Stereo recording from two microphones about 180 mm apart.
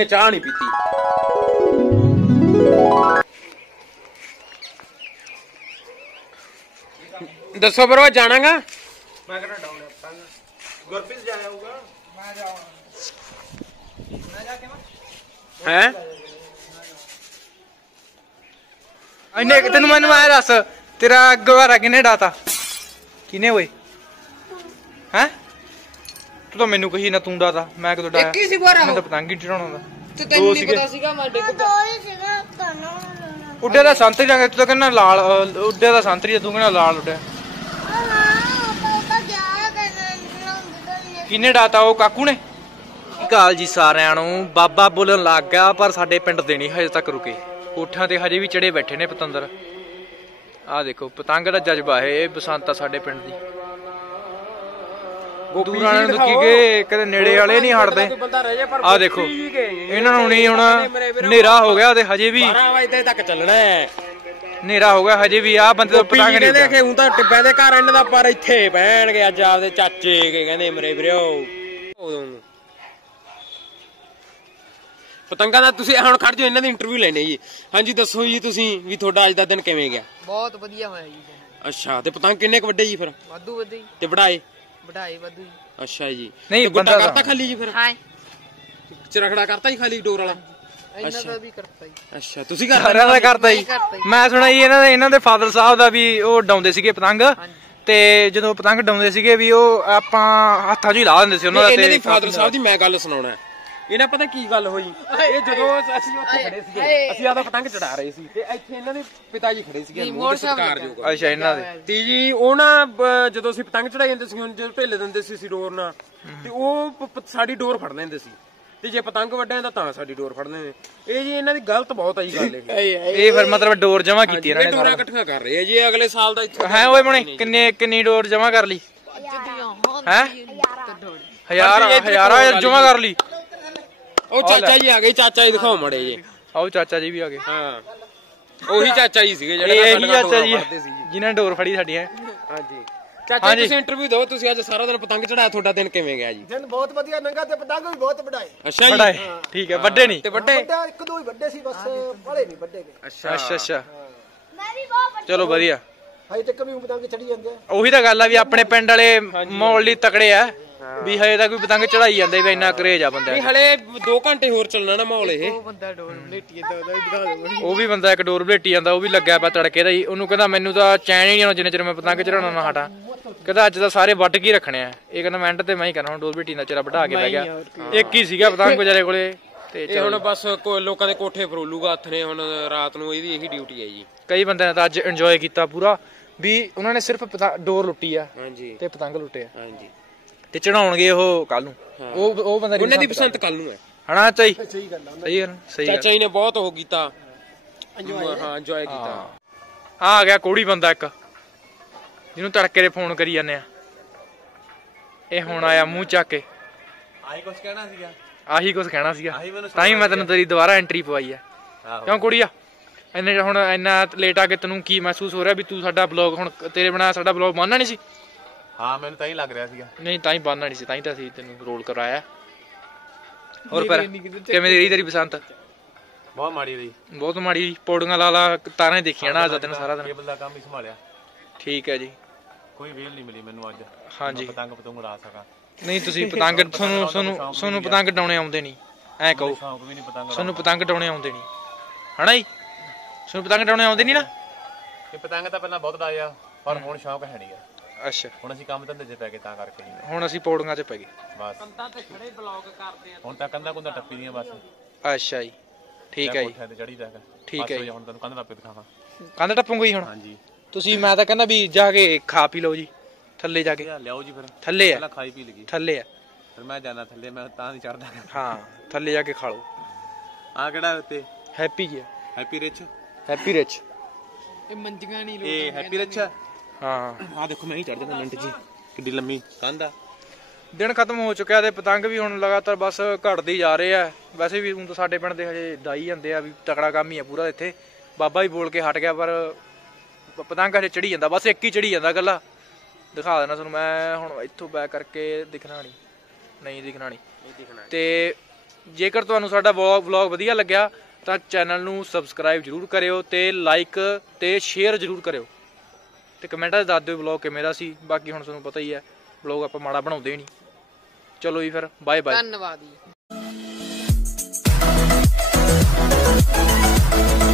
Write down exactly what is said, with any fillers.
चाह नहीं पीती। दसो पर जाना गा मैं गुरप्रीत जाया होगा मैं जाऊंगा मैं जाके हैं इन्ने तेन मैं आया दस तेरा गवारा किने डाता किने होए हैं तू तो मेनू कही ना तू डाता मैं कदों डाया मैं तो पतंग ही चढ़ाउणा दा ते तैनू नहीं पता सीगा मैं डिग दो ही सीगा ताना उड्डे दा संतरी रंग तू तो कहना लाल उड्डे दा संतरी तू कहना लाल उड्डे किने डाता वो काकू ने काल जी सारिਆਂ ਨੂੰ बाबा बोलन लग गया पर साडे पिंड दे नहीं हजे तक रुके कोठियां ते हजे भी चढ़े बैठे ने पतंदर आ देखो पतंग दा जज्बा है बसंता साडे पिंड दी दूरां ने दुखी के कदे नेड़े वाले नहीं हटदे आ देखो इन्हां नूं नहीं हुण हनेरा हो गया ते हजे भी बारह बजे तक चलना है हनेरा हो गया हजे भी आ बंदे तो पतंग नहीं देखे हुण तां टिब्बे दे घर इन्हां दा पर इत्थे बैठणगे अज आपदे चाचे के कहंदे मरे ਵੀਰੋ पतंगा दा तुसीं हुण खड़ जाओ इन्हां दी इंटरव्यू लेने जी हां जी दसो जी तुसीं भी तुहाडा अज दा दिन किवें गया बहुत वधिया होया जी अच्छा ते पतंग किन्ने क वड्डे जी फिर वाधू वड्डे ते बढ़ाए बढ़ाए वाधू अच्छा जी नहीं गुड्डा करता खाली जी फिर हां चरखड़ा करता ही खाली डोर वाला इन्हां दा भी करता ही अच्छा तुसीं सारिਆਂ ਦਾ करता ही मैं सुना जी इन्हां दे इन्हां दे फादर साहब दा भी ਉਹ ਡਾਉਂਦੇ ਸੀਗੇ ਪਤੰਗ ਤੇ ਜਦੋਂ ਪਤੰਗ ਡਾਉਂਦੇ ਸੀਗੇ ਵੀ ਉਹ ਆਪਾਂ ਹੱਥਾਂ 'ਚ ਹੀ ਲਾ ਦਿੰਦੇ ਸੀ ਉਹਨਾਂ ਦਾ ਤੇ ਇਹਨਾਂ ਦੀ ਫਾਦਰ ਸਾਹਿਬ ਦੀ ਮੈਂ ਗੱਲ ਸੁਣਾਉਣਾ ਇਹਨਾਂ ਪਤਾ ਕੀ ਗੱਲ ਹੋਈ ਇਹ ਜਦੋਂ ਅਸੀਂ ਉੱਥੇ ਖੜੇ ਸੀਗੇ ਅਸੀਂ ਆਦਾ ਪਤੰਗ ਚੜਾ ਰਹੇ ਸੀ ਤੇ ਇੱਥੇ ਇਹਨਾਂ ਦੇ ਪਿਤਾ ਜੀ ਖੜੇ ਸੀਗੇ ਮੋਹਰ ਸਤਿਕਾਰਯੋਗ ਅੱਛਾ ਇਹਨਾਂ ਦੇ ਤੇ ਜੀ ਉਹਨਾਂ ਜਦੋਂ ਅਸੀਂ ਪਤੰਗ ਚੜਾਈ ਜਾਂਦੇ ਸੀ ਜਦੋਂ ਢਿੱਲ ਦਿੰਦੇ ਸੀ ਅਸੀਂ ਡੋਰ ਨਾਲ ਤੇ ਉਹ ਸਾਡੀ ਡੋਰ ਫੜ ਲੈਂਦੇ ਸੀ ਤੇ ਜੇ ਪਤੰਗ ਵੱਡਿਆਂ ਦਾ ਤਾਂ ਸਾਡੀ ਡੋਰ ਫੜਦੇ ਨੇ ਇਹ ਜੀ ਇਹਨਾਂ ਦੀ ਗਲਤ ਬਹੁਤ ਆਈ ਗੱਲ ਇਹ ਇਹ ਫਿਰ ਮਤਲਬ ਡੋਰ ਜਮਾ ਕੀਤੀ ਇਹਨਾਂ ਨੇ ਡੋਰਾਂ ਇਕੱਠੀਆਂ ਕਰ ਰਹੇ ਆ ਜੀ ਅਗਲੇ ਸਾਲ ਦਾ ਇੱਥੇ ਹੈ ਓਏ ਮਣੇ ਕਿੰਨੇ ਕਿੰਨੀ ਡੋਰ ਜਮਾ ਕਰ ਲਈ ਹੈ ਹਜ਼ਾਰ ਹਜ਼ਾਰਾਂ ਜਮਾ ਕਰ ਲਈ ਉਹ ਚਾਚਾ ਜੀ ਆ ਗਏ ਚਾਚਾ ਜੀ ਦਿਖਾਓ ਮੜੇ ਜੀ ਆਓ ਚਾਚਾ ਜੀ ਵੀ ਆ ਗਏ ਹਾਂ ਉਹੀ ਚਾਚਾ ਜੀ ਸੀਗੇ ਜਿਹੜੇ ਇਹੀ ਚਾਚਾ ਜੀ ਜਿਨ੍ਹਾਂ ਨੇ ਡੋਰ ਫੜੀ ਸਾਡੀ ਹੈ ਹਾਂਜੀ ਚਾਚਾ ਤੁਸੀਂ ਇੰਟਰਵਿਊ ਦਿਓ ਤੁਸੀਂ ਅੱਜ ਸਾਰਾ ਦਿਨ ਪਤੰਗ ਚੜਾਇਆ ਤੁਹਾਡਾ ਦਿਨ ਕਿਵੇਂ ਗਿਆ ਜੀ ਦਿਨ ਬਹੁਤ ਵਧੀਆ ਲੰਘਾ ਤੇ ਪਤੰਗ ਵੀ ਬਹੁਤ ਵਡਾਏ ਅੱਛਾ ਜੀ ਵਡਾਏ ਠੀਕ ਹੈ ਵੱਡੇ ਨਹੀਂ ਤੇ ਵੱਡੇ ਇੱਕ ਦੋ ਹੀ ਵੱਡੇ ਸੀ ਬਸ ਬੜੇ ਨਹੀਂ ਵੱਡੇ ਨੇ ਅੱਛਾ ਅੱਛਾ ਅੱਛਾ ਮੈਂ ਵੀ ਬਹੁਤ ਚਲੋ ਵਧੀਆ ਹਜੇ ਤੱਕ ਵੀ ਪਤੰਗ ਚੜੀ ਜਾਂਦੇ ਆ ਉਹੀ ਤਾਂ ਗੱਲ ਆ ਵੀ ਆਪਣੇ ਪਿੰਡ ਵਾਲੇ ਮੌਲ ਲਈ ਤਕੜੇ ਆ ਵੀ ਹਜੇ ਤੱਕ ਵੀ ਪਤੰਗ ਚੜਾਈ ਜਾਂਦੇ ਵੀ ਇੰਨਾ ਕਰੇਜ ਆ ਬੰਦਾ ਹਲੇ ਦੋ ਘੰਟੇ ਹੋਰ ਚੱਲਣਾ ਨਾ ਮਾਹੌਲ ਇਹ ਉਹ ਵੀ ਬੰਦਾ ਇੱਕ ਡੋਰ ਬਲੇਟੀ ਜਾਂਦਾ, ਉਹ ਵੀ ਲੱਗਿਆ ਪਿਆ ਤੜਕੇ ਦਾ ਜੀ। ਉਹਨੂੰ ਕਹਿੰਦਾ ਮੈਨੂੰ ਤਾਂ ਚੈਨ ਹੀ ਨਹੀਂ ਆਉਣਾ ਜਿੰਨੇ ਚਿਰ ਮੈਂ ਪਤੰਗ ਚੜਾਉਣਾ ਨਾ ਹਟਾਂ। ਕਹਿੰਦਾ ਅੱਜ ਤਾਂ ਸਾਰੇ ਵੱਢ ਕੇ ਰੱਖਣੇ ਆ। ਇਹ ਕਹਿੰਦਾ ਮਿੰਟ ਤੇ ਮੈਂ ਹੀ ਕਰਨਾ। ਹੁਣ ਡੋਰ ਬਲੇਟੀ ਦਾ ਚਿਰਾ ਵਧਾ ਕੇ ਬਹਿ ਗਿਆ। ਇੱਕ ਹੀ ਸੀਗਾ ਪਤੰਗ ਵਿਚਾਰੇ ਕੋਲੇ। ਤੇ ਹੁਣ ਬਸ ਲੋਕਾਂ ਦੇ ਕੋਠੇ ਫਰੋਲੂਗਾ ਹੱਥ ਨੇ। ਹੁਣ ਰਾਤ ਨੂੰ ਇਹਦੀ ਇਹੀ ਡਿਊਟੀ ਹੈ ਜੀ। ਕਈ ਬੰਦਿਆਂ ਨੇ ਤਾਂ ਅੱਜ ਇੰਜੋਏ ਕੀਤਾ ਪੂਰਾ ਵੀ ਉਹਨਾਂ ਨੇ ਸਿਰਫ ਡੋਰ ਲੁੱਟੀ ਆ ਤੇ ਪਤੰਗ ਲੁੱਟੇ ਆ ਤੇ ਚੜਾਉਣਗੇ ਉਹ ਕੱਲ ਨੂੰ। ਉਹ ਉਹ ਬੰਦਾ ਉਹਨਾਂ ਦੀ ਪਸੰਦ ਕੱਲ ਨੂੰ ਹੈ ਹਨਾ ਚਾਈ। ਸਹੀ ਗੱਲ ਸਹੀ ਗੱਲ ਸਹੀ ਚਾਚਾ ਜੀ ਨੇ ਬਹੁਤ ਉਹ ਕੀਤਾ। ਹਾਂ ਇੰਜੋਏ ਕੀਤਾ। ਆ ਗਿਆ ਕੋੜੀ ਬੰਦਾ ਇੱਕ ਜਿਹਨੂੰ ਤੜਕੇ ਦੇ ਫੋਨ ਕਰੀ ਜਾਂਦੇ ਆ। ਇਹ ਹੁਣ ਆਇਆ ਮੂੰਹ ਚੱਕ ਕੇ। ਆਹੀ ਕੁਛ ਕਹਿਣਾ ਸੀਗਾ ਆਹੀ ਕੁਛ ਕਹਿਣਾ ਸੀਗਾ ਤਾਂ ਹੀ ਮੈਂ ਤੈਨੂੰ ਤੇਰੀ ਦੁਬਾਰਾ ਐਂਟਰੀ ਪਵਾਈ ਆ। ਕਿਉਂ ਕੁੜੀਆ ਇੰਨੇ ਹੁਣ ਇੰਨਾ ਲੇਟ ਆ ਕੇ ਤੈਨੂੰ ਕੀ ਮਹਿਸੂਸ ਹੋ ਰਿਹਾ ਵੀ ਤੂੰ ਸਾਡਾ ਬਲੌਗ ਹੁਣ ਤੇਰੇ ਬਿਨਾਂ ਸਾਡਾ ਬਲੌਗ ਬਣਨਾ ਨਹੀਂ ਸੀ? ਹਾਂ ਮੈਨੂੰ ਤਾਂ ਹੀ ਲੱਗ ਰਿਹਾ ਸੀਗਾ। ਨਹੀਂ ਤਾਂ ਹੀ ਬਣਨਾ ਨਹੀਂ ਸੀ, ਤਾਂ ਹੀ ਤਾਂ ਅਸੀਂ ਤੈਨੂੰ ਰੋਲ ਕਰਾਇਆ। ਹੋਰ ਫਿਰ ਕਿਵੇਂ ਰਹੀ ਤੇਰੀ ਬਸੰਤ? ਬਹੁਤ ਮਾੜੀ ਰਹੀ। ਬਹੁਤ ਮਾੜੀ। ਪੌੜੀਆਂ ਲਾ ਲਾ ਤਾਰਾਂ ਦੇਖੀਆਂ ਨਾ ਅੱਜ ਦਿਨ ਸਾਰਾ ਦਿਨ। ਕੇਬਲ ਦਾ ਕੰਮ ਹੀ ਸੰਭਾਲਿਆ। ਠੀਕ ਹੈ ਜੀ। ਕੋਈ ਵੇਲ ਨਹੀਂ ਮਿਲੀ ਮੈਨੂੰ ਅੱਜ। ਹਾਂਜੀ ਪਤੰਗ ਪਤੰਗ ਉਡਾ ਸਕਾਂ। ਨਹੀਂ ਤੁਸੀਂ ਪਤੰਗ ਤੁਹਾਨੂੰ ਤੁਹਾਨੂੰ ਤੁਹਾਨੂੰ ਪਤੰਗ ਡਾਉਣੇ ਆਉਂਦੇ ਨਹੀਂ ਐਂ ਕਹੋ। ਤੁਹਾਨੂੰ ਪਤੰਗ ਡਾਉਣੇ ਆਉਂਦੇ ਨਹੀਂ ਹਨਾ ਜੀ? ਤੁਹਾਨੂੰ ਪਤੰਗ ਡਾਉਣੇ ਆਉਂਦੇ ਨਹੀਂ ਨਾ? ਇਹ ਪਤੰਗ ਤਾਂ ਪਹਿਲਾਂ ਬਹੁਤ ਡਾਇਆ ਪਰ ਹੁਣ ਸ਼ੌਂਕ ਹੈ ਨਹੀਂ। ਅੱਛਾ ਹੁਣ ਅਸੀਂ ਕੰਮ ਧੰਦੇ 'ਚ ਪੈ ਗਏ ਤਾਂ ਕਰਕੇ। ਹੁਣ ਅਸੀਂ ਪੌੜੀਆਂ 'ਚ ਪੈ ਗਏ ਬਸ। ਕੰਧਾਂ ਤੇ ਖੜੇ ਬਲੌਗ ਕਰਦੇ ਆ ਹੁਣ ਤਾਂ। ਕੰਧਾਂ ਕੁੰਧਾਂ ਟੱਪੀ ਦੀਆਂ ਬਸ। ਅੱਛਾ ਜੀ ਠੀਕ ਹੈ ਜੀ। ਚੜੀਦਾ ਠੀਕ ਹੈ ਜੀ। ਹੁਣ ਤੁਹਾਨੂੰ ਕੰਧ ਟੱਪ ਕੇ ਦਿਖਾਵਾਂ। ਕੰਧ ਟੱਪੂਗਾ ਜੀ ਹੁਣ? ਹਾਂਜੀ ਤੁਸੀਂ ਮੈਂ ਤਾਂ ਕਹਿੰਦਾ ਵੀ ਜਾ ਕੇ ਖਾ ਪੀ ਲਓ ਜੀ ਥੱਲੇ ਜਾ ਕੇ। ਲਿਆਓ ਜੀ ਫਿਰ ਥੱਲੇ ਆ। ਖਾਈ ਪੀ ਲਈ ਥੱਲੇ ਆ ਫਿਰ ਮੈਂ ਜਾਣਾ ਥੱਲੇ। ਮੈਂ ਤਾਂ ਨਹੀਂ ਚੜਦਾ। ਹਾਂ ਥੱਲੇ ਜਾ ਕੇ ਖਾ ਲਓ। ਆ ਕਿਹੜਾ ਉੱਤੇ? ਹੈਪੀ ਜੀ। Happy rich. Happy rich. ਇਹ ਮੰਜੀਆਂ ਨਹੀਂ ਲੋਕ। ਇਹ ਹੈਪੀ ਰਿਚ। ਹਾਂ ਆ ਦੇਖੋ ਮੈਂ ਹੀ ਚੜ ਜਾਂਦਾ ਮਿੰਟ ਜੀ। ਕਿੱਡੀ ਲੰਮੀ ਕੰਧ ਆ। ਦਿਨ ਖਤਮ ਹੋ ਚੁੱਕਿਆ ਤੇ ਪਤੰਗ ਵੀ ਹੁਣ ਲਗਾਤਾਰ ਬਸ ਘਟਦੇ ਜਾ ਰਹੇ ਆ। ਵੈਸੇ ਵੀ ਹੁਣ ਤਾਂ ਸਾਡੇ ਪਿੰਡ ਦੇ ਹਜੇ ਦਾਈ ਜਾਂਦੇ ਆ ਵੀ ਤਕੜਾ ਕੰਮ ਹੀ ਆ ਪੂਰਾ ਇੱਥੇ। ਬਾਬਾ ਵੀ ਬੋਲ ਕੇ ਹਟ ਗਿਆ ਪਰ ਪਤੰਗ ਹਜੇ ਚੜੀ ਜਾਂਦਾ। ਬਸ ਇੱਕ ਹੀ ਚੜੀ ਜਾਂਦਾ ਇਕੱਲਾ। ਦਿਖਾ ਦੇਣਾ ਤੁਹਾਨੂੰ ਮੈਂ ਹੁਣ ਇੱਥੋਂ ਬੈਕ ਕਰਕੇ। ਦਿਖਣਾ ਨਹੀਂ ਨਹੀਂ ਦਿਖਣਾ ਨਹੀਂ। ਤੇ ਜੇਕਰ ਤੁਹਾਨੂੰ ਸਾਡਾ ਵਲੌਗ ਵਧੀਆ ਲੱਗਿਆ ਤਾਂ ਚੈਨਲ ਨੂੰ ਸਬਸਕ੍ਰਾਈਬ ਜ਼ਰੂਰ ਕਰਿਓ ਤੇ ਲਾਈਕ ਤੇ ਸ਼ੇਅਰ ਜ਼ਰੂਰ ਕਰਿਓ ਤੇ ਕਮੈਂਟਾਂ 'ਚ ਦੱਸ ਦਿਓ ਵਲੌਗ ਕਿਵੇਂ ਦਾ ਸੀ। ਬਾਕੀ ਹੁਣ ਤੁਹਾਨੂੰ ਪਤਾ ਹੀ ਹੈ ਵਲੌਗ ਆਪਾਂ ਮਾੜਾ ਬਣਾਉਂਦੇ ਹੀ ਨਹੀਂ। ਚਲੋ ਜੀ ਫਿਰ ਬਾਏ ਬਾਏ। ਧੰਨਵਾਦ ਜੀ।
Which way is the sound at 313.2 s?
Centre (ahead or behind).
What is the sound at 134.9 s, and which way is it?
Speech, 45° right (ahead or behind).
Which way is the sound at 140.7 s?
15° right (ahead or behind).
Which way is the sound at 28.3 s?
60° right (ahead or behind).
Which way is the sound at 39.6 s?
5° right (ahead or behind).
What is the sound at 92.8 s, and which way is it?
Speech, centre (ahead or behind).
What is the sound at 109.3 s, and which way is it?
Speech, 25° right (ahead or behind).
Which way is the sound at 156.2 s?
25° right (ahead or behind).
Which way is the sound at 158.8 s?
5° right (ahead or behind).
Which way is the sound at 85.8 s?
45° right (ahead or behind).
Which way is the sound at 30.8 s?
40° right (ahead or behind).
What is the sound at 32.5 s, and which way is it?
Child singing, 10° right (ahead or behind).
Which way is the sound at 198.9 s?
5° right (ahead or behind).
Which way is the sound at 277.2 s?
30° right (ahead or behind).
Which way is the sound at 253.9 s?
20° right (ahead or behind).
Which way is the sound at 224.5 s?
5° right (ahead or behind).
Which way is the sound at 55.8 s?
5° right (ahead or behind).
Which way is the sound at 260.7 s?
35° right (ahead or behind).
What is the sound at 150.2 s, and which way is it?
A man's voice, 25° right (ahead or behind).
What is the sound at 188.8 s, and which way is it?
A man's voice, 20° right (ahead or behind).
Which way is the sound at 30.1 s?
55° right (ahead or behind).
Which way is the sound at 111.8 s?
70° right (ahead or behind).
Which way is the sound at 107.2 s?
10° right (ahead or behind).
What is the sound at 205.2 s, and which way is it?
A man's voice, 5° right (ahead or behind).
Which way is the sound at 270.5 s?
10° left (ahead or behind).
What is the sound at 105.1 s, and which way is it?
Speech, 70° left (ahead or behind).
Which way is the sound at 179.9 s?
20° right (ahead or behind).